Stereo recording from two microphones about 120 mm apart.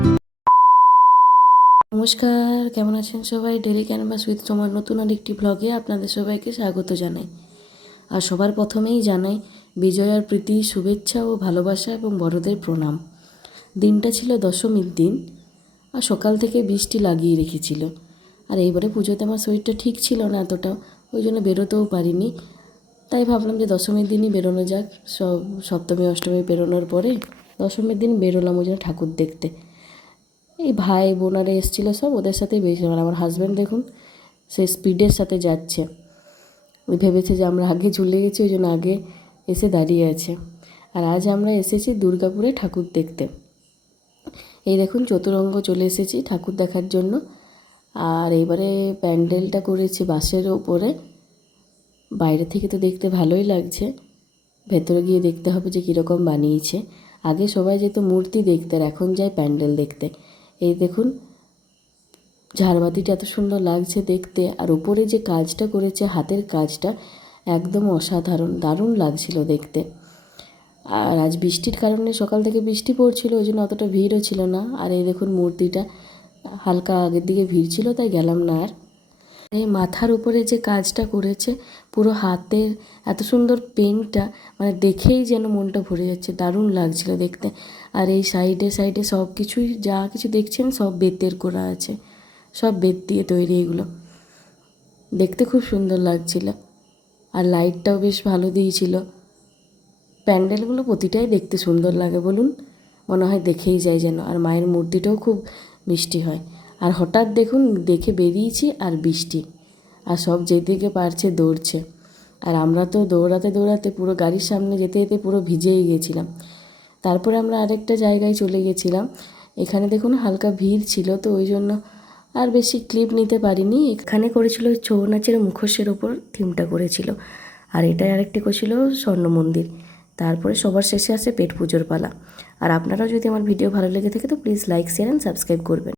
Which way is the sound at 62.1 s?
40° left (ahead or behind).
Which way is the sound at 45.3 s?
40° left (ahead or behind).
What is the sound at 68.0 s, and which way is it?
Speech, 40° left (ahead or behind).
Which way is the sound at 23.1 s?
45° left (ahead or behind).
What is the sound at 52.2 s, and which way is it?
A woman's voice, 40° left (ahead or behind).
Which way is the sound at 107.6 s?
20° left (ahead or behind).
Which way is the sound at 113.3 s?
40° left (ahead or behind).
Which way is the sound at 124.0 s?
20° left (ahead or behind).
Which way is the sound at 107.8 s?
35° left (ahead or behind).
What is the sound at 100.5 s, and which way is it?
A woman's voice, 35° left (ahead or behind).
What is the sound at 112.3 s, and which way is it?
A woman's voice, 45° left (ahead or behind).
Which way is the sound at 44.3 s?
40° left (ahead or behind).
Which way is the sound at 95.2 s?
30° left (ahead or behind).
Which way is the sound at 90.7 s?
30° left (ahead or behind).